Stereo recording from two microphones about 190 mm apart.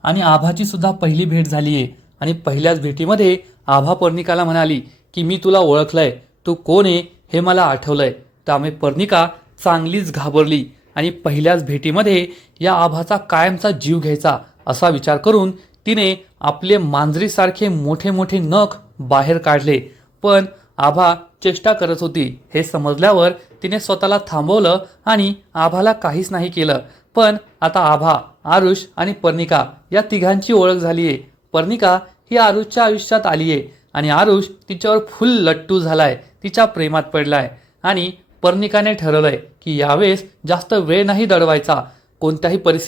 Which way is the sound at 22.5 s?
10° right (ahead or behind).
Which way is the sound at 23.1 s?
20° left (ahead or behind).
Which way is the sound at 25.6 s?
5° right (ahead or behind).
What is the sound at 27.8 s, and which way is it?
Speech, 25° left (ahead or behind).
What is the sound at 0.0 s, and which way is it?
Speech, 25° left (ahead or behind).